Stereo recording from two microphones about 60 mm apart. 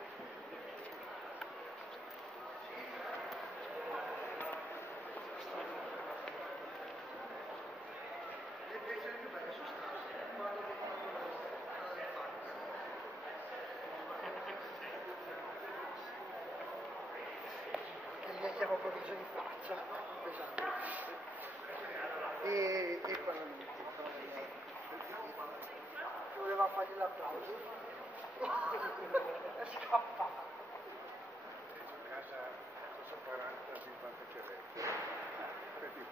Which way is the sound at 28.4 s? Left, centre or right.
Right.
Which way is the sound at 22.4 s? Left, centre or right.
Right.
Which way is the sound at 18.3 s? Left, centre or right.
Centre.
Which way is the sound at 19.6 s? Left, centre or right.
Right.